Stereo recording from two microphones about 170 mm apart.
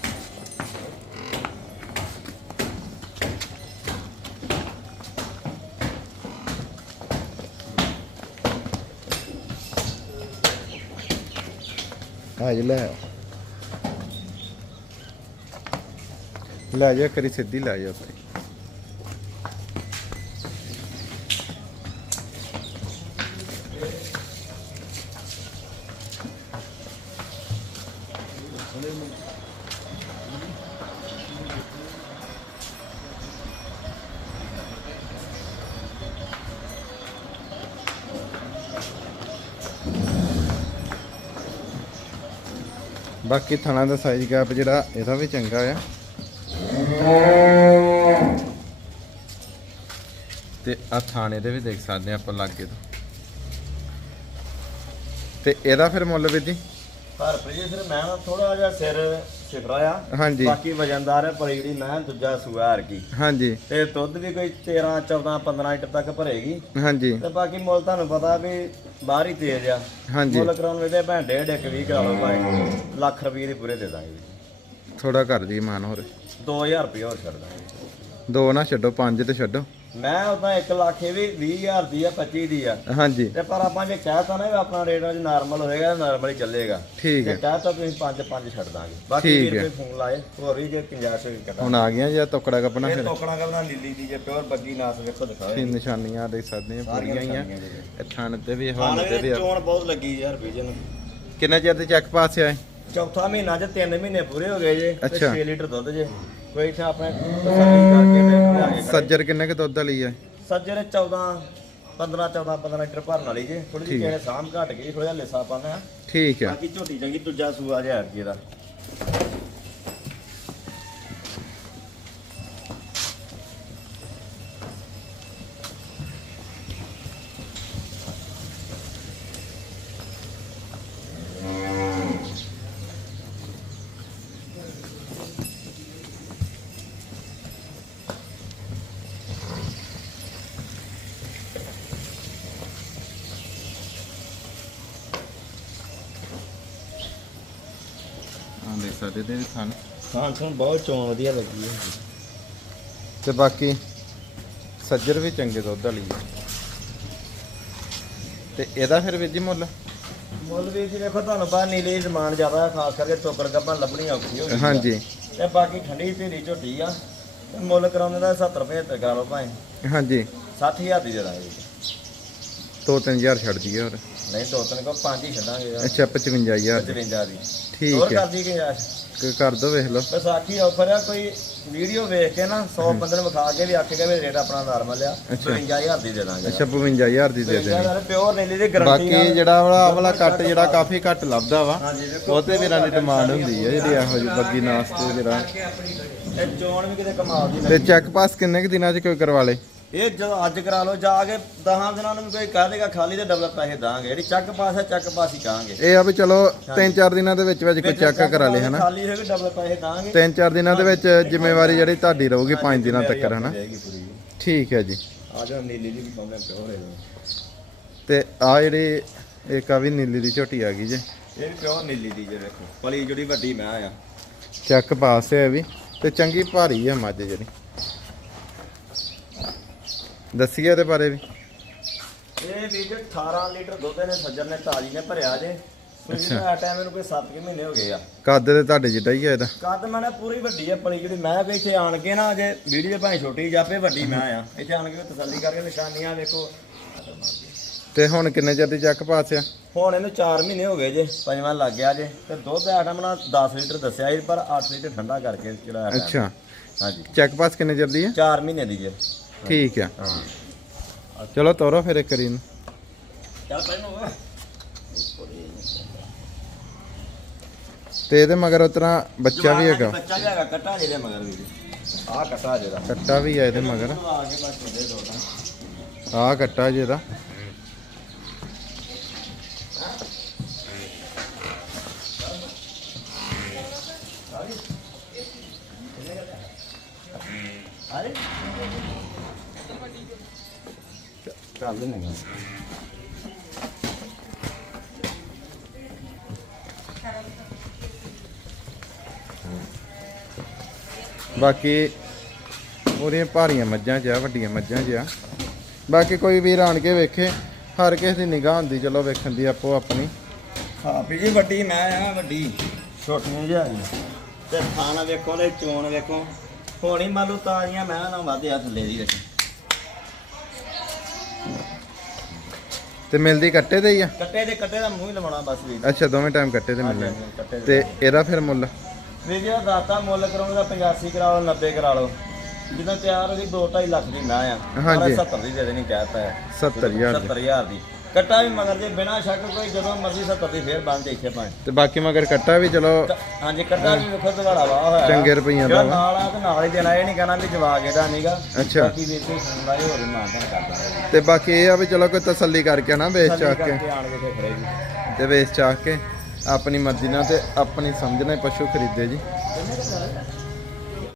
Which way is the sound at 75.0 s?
15° left (ahead or behind).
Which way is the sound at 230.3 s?
15° left (ahead or behind).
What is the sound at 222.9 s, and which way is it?
A man's voice, 90° left.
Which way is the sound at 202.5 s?
Centre (ahead or behind).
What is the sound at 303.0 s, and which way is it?
Speech, 15° left (ahead or behind).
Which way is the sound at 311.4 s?
85° left.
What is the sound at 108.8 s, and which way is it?
A man's voice, 20° left (ahead or behind).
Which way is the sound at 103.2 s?
40° left (ahead or behind).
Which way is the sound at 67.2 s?
Centre (ahead or behind).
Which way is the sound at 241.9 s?
55° left (ahead or behind).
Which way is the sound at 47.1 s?
55° left (ahead or behind).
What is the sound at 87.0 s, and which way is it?
Speech, 15° left (ahead or behind).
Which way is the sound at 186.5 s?
15° left (ahead or behind).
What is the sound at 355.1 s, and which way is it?
A man's voice, 15° left (ahead or behind).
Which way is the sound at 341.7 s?
5° left (ahead or behind).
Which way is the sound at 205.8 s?
20° left (ahead or behind).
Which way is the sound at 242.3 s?
70° left (ahead or behind).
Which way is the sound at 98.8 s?
55° left (ahead or behind).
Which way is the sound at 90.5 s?
45° left (ahead or behind).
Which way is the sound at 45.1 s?
15° left (ahead or behind).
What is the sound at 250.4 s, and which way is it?
Speech, 50° left (ahead or behind).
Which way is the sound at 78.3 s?
20° left (ahead or behind).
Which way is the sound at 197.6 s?
25° left (ahead or behind).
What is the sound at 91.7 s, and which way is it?
A man's voice, 20° left (ahead or behind).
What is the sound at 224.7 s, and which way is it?
Speech, 15° left (ahead or behind).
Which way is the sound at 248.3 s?
15° left (ahead or behind).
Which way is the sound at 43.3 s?
15° left (ahead or behind).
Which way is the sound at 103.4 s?
15° left (ahead or behind).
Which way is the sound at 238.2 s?
15° left (ahead or behind).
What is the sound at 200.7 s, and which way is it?
A man's voice, centre (ahead or behind).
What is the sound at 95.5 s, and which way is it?
A man's voice, 15° left (ahead or behind).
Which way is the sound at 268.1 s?
25° left (ahead or behind).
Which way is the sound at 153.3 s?
15° left (ahead or behind).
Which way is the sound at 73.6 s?
5° left (ahead or behind).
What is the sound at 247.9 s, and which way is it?
A man's voice, 10° left (ahead or behind).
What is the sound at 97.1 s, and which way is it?
A man's voice, 15° left (ahead or behind).